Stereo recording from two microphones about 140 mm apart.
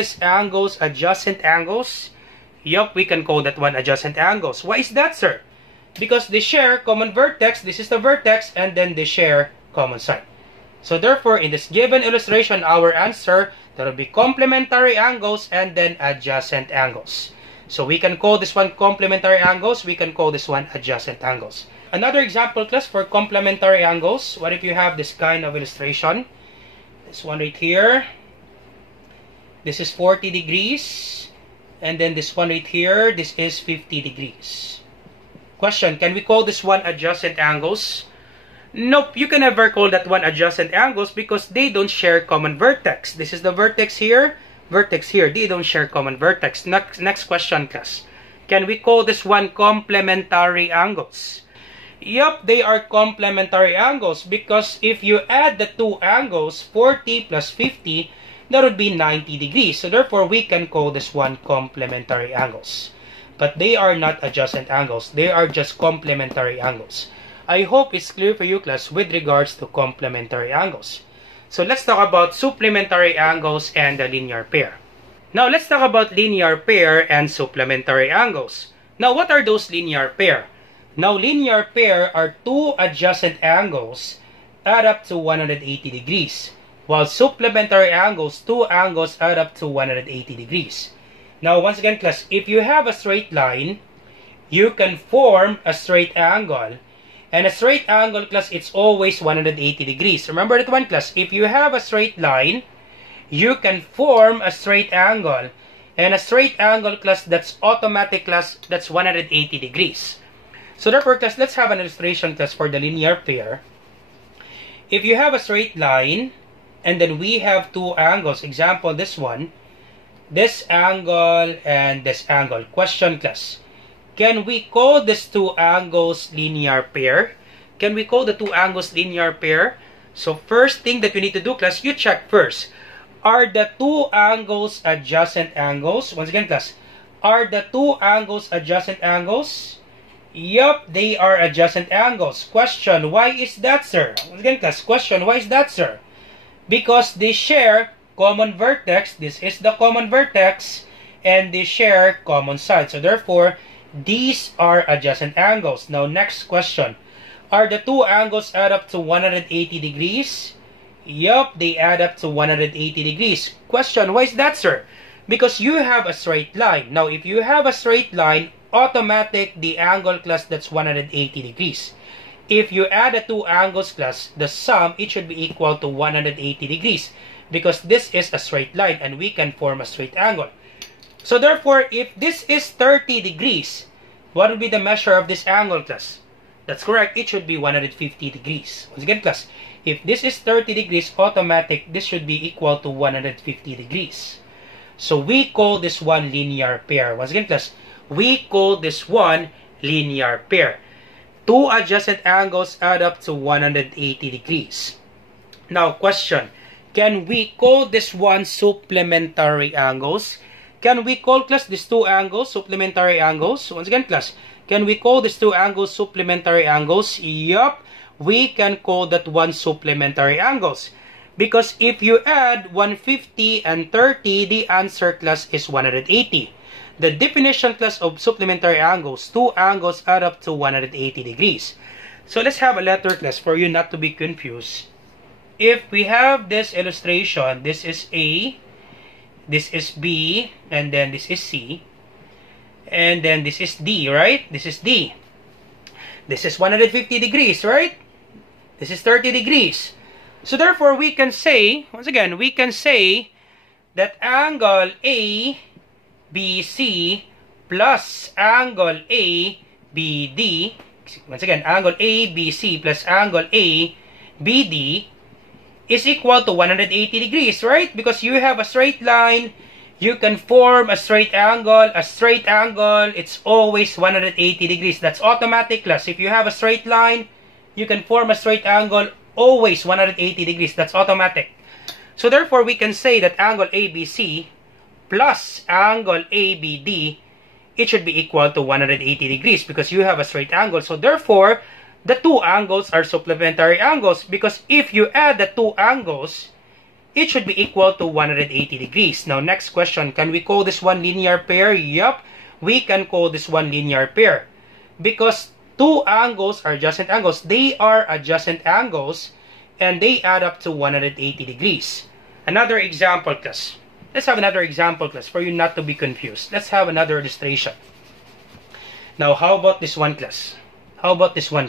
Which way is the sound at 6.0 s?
35° right (ahead or behind).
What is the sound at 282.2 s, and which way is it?
Speech, centre (ahead or behind).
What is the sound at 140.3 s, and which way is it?
Speech, 30° right (ahead or behind).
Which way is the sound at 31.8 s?
30° right (ahead or behind).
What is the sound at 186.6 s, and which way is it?
Speech, 10° right (ahead or behind).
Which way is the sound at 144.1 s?
45° right (ahead or behind).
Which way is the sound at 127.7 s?
Centre (ahead or behind).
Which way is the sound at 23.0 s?
35° right (ahead or behind).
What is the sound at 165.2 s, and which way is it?
Speech, 25° right (ahead or behind).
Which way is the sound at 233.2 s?
60° right (ahead or behind).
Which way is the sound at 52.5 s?
30° right (ahead or behind).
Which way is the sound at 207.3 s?
85° right.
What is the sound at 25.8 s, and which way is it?
Speech, 25° right (ahead or behind).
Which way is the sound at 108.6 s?
10° right (ahead or behind).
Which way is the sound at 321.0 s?
15° right (ahead or behind).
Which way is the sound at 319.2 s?
30° right (ahead or behind).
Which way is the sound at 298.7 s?
15° right (ahead or behind).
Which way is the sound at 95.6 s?
40° right (ahead or behind).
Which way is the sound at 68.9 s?
35° right (ahead or behind).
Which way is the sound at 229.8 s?
25° right (ahead or behind).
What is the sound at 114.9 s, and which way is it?
Speech, 35° right (ahead or behind).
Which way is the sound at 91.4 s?
50° right (ahead or behind).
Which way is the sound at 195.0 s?
35° right (ahead or behind).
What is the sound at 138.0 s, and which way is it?
Speech, 35° right (ahead or behind).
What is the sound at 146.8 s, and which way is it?
Speech, 35° right (ahead or behind).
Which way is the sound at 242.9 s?
10° right (ahead or behind).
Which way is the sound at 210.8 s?
25° right (ahead or behind).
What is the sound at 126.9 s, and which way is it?
Speech, 10° right (ahead or behind).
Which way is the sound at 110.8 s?
20° right (ahead or behind).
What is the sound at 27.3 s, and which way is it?
Speech, 30° right (ahead or behind).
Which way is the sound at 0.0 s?
30° right (ahead or behind).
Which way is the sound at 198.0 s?
20° right (ahead or behind).